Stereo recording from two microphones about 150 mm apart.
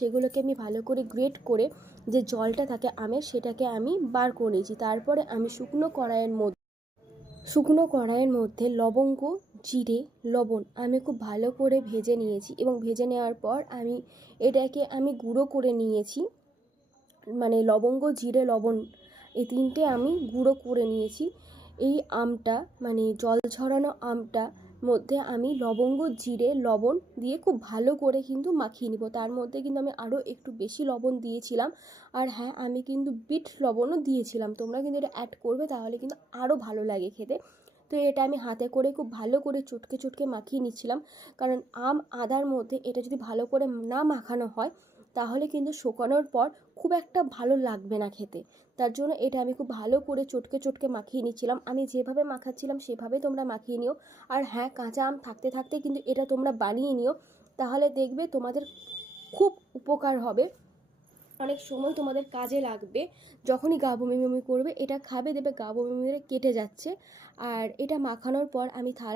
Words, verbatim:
সেগুলোকে আমি ভালো করে গ্রেট করে যে জলটা থাকে আমের সেটাকে আমি বার করে নিয়েছি। তারপরে আমি শুকনো কড়াইয়ের মধ্যে শুকনো কড়াইয়ের মধ্যে লবঙ্গ, জিরে, লবণ আমি খুব ভালো করে ভেজে নিয়েছি এবং ভেজে নেওয়ার পর আমি এটাকে আমি গুঁড়ো করে নিয়েছি। মানে লবঙ্গ, জিরে, লবণ এই তিনটে আমি গুঁড়ো করে নিয়েছি। এই আমটা মানে জল ঝরানো আমটা মধ্যে আমি লবঙ্গ, জিরে, লবণ দিয়ে খুব ভালো করে কিন্তু মাখিয়ে নিব। তার মধ্যে কিন্তু আমি আরও একটু বেশি লবণ দিয়েছিলাম, আর হ্যাঁ আমি কিন্তু বিট লবণও দিয়েছিলাম। তোমরা কিন্তু এটা অ্যাড করবে, তাহলে কিন্তু আরও ভালো লাগে খেতে। তো এটা আমি হাতে করে খুব ভালো করে চটকে চটকে মাখিয়ে নিচ্ছিলাম, কারণ আম আদার মধ্যে এটা যদি ভালো করে না মাখানো হয় তাহলে কিন্তু শুকানোর পর খুব একটা ভালো লাগবে না খেতে। তার জন্য এটা আমি খুব ভালো করে চটকে চটকে মাখিয়ে নিচ্ছিলাম। আমি যেভাবে মাখাচ্ছিলাম সেভাবে তোমরা মাখিয়ে নিও। আর হ্যাঁ, কাঁচা আম থাকতে থাকতে কিন্তু এটা তোমরা বানিয়ে নিও, তাহলে দেখবে তোমাদের খুব উপকার হবে, অনেক সময় তোমাদের কাজে লাগবে। যখনই গা বমি বমি করবে এটা খাবে, দেবে গা বমি বমি কেটে যাচ্ছে। আর এটা মাখানোর পর আমি থালা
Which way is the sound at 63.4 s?
20° right (ahead or behind).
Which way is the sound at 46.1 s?
25° right (ahead or behind).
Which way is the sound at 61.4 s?
40° right (ahead or behind).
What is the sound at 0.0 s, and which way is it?
A woman's voice, 25° right (ahead or behind).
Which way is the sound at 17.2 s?
25° right (ahead or behind).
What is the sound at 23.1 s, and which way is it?
Speech, 25° right (ahead or behind).